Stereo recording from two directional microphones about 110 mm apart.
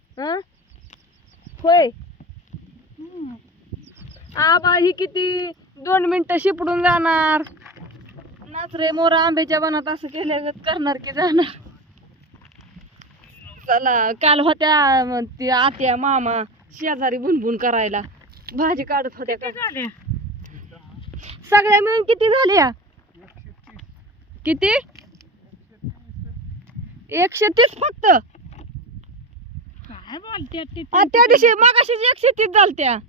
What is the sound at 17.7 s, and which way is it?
Speech, 90° right.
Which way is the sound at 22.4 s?
35° right (ahead or behind).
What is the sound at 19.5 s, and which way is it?
Speech, 25° left (ahead or behind).